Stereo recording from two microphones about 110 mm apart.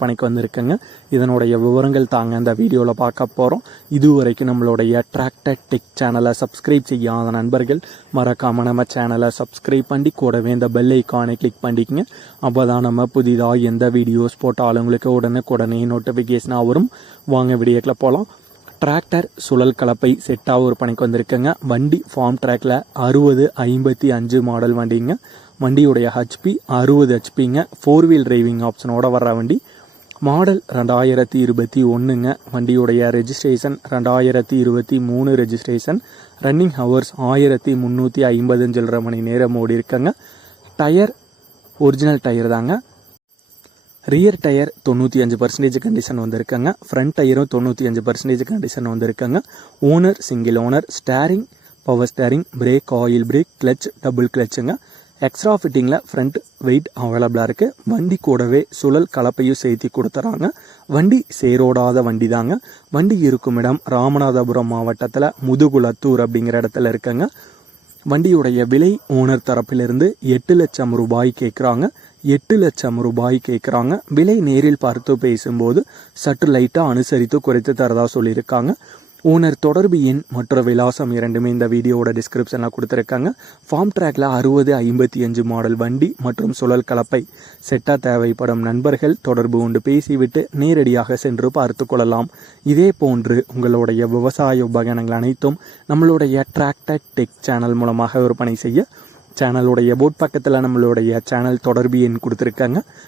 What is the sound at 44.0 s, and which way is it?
Speech, 50° right (ahead or behind).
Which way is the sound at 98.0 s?
40° right (ahead or behind).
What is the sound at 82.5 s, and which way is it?
Speech, 35° right (ahead or behind).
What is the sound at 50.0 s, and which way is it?
Speech, 45° right (ahead or behind).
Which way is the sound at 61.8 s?
35° right (ahead or behind).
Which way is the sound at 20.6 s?
45° right (ahead or behind).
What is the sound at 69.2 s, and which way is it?
Speech, 40° right (ahead or behind).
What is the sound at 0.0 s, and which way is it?
Speech, 45° right (ahead or behind).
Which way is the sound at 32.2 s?
45° right (ahead or behind).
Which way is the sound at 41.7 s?
35° right (ahead or behind).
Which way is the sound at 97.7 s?
25° right (ahead or behind).